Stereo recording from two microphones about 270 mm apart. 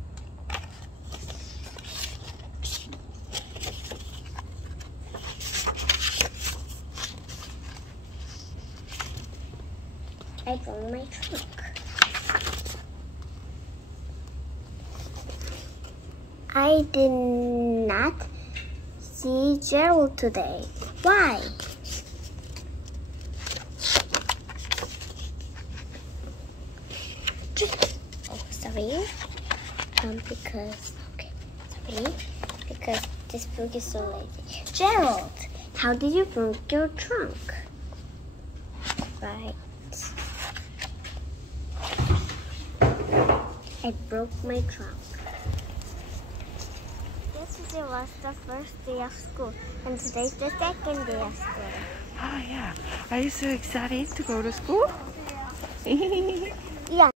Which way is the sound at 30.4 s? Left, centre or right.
Centre.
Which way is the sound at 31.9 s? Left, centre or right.
Centre.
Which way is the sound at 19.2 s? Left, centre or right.
Centre.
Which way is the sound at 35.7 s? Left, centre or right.
Centre.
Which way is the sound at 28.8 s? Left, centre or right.
Centre.